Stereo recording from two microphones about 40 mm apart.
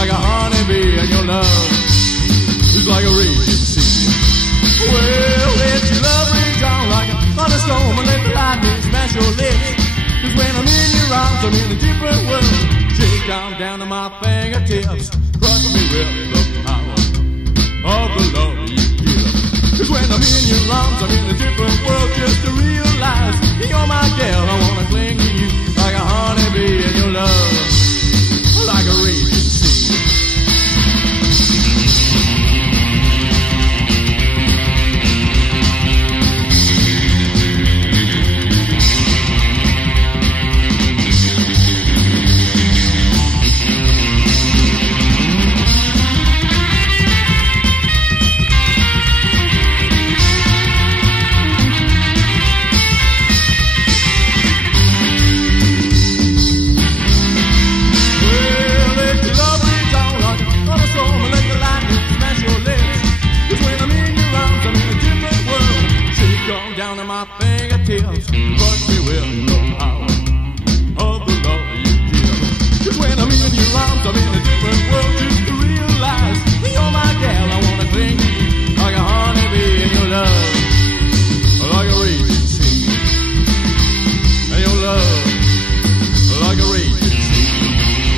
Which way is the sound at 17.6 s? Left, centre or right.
Left.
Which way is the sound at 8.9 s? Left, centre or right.
Left.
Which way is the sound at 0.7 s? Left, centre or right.
Left.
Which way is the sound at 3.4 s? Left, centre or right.
Left.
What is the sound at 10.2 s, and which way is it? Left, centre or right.
Music, left.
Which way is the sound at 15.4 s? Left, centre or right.
Left.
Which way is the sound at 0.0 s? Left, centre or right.
Left.